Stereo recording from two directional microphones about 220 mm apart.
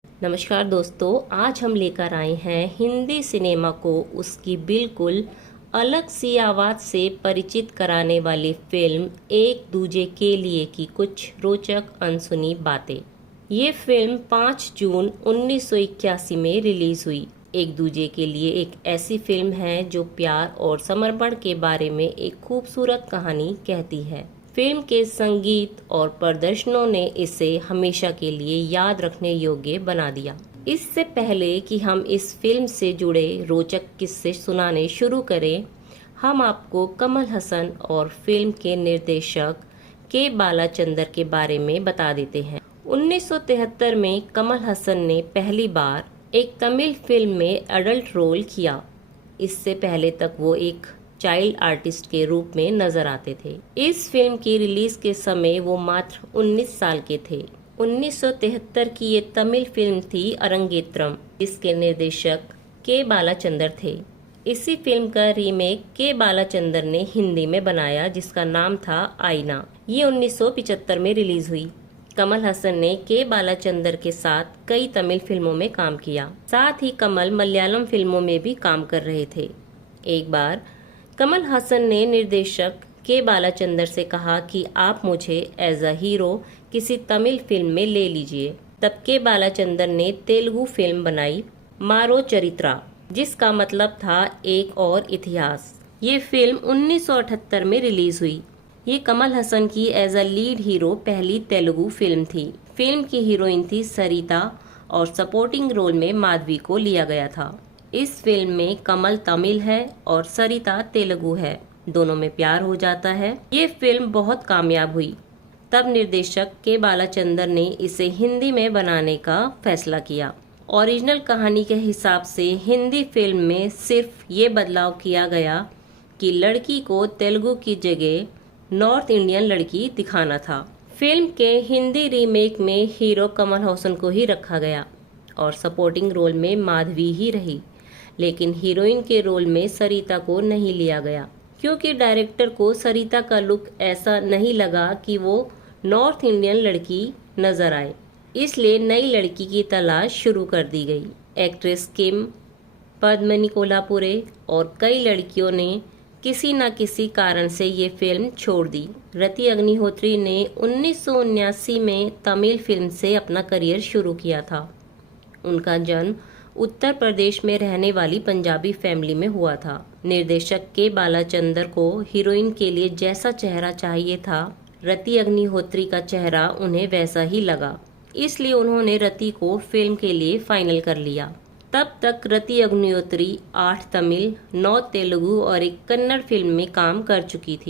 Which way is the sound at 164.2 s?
50° right (ahead or behind).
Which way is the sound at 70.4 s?
35° right (ahead or behind).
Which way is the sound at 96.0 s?
50° right (ahead or behind).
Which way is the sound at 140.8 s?
45° right (ahead or behind).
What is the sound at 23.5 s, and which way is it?
A woman's voice, 35° right (ahead or behind).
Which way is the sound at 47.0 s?
35° right (ahead or behind).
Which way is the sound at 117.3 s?
45° right (ahead or behind).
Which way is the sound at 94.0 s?
35° right (ahead or behind).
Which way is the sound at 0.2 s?
35° right (ahead or behind).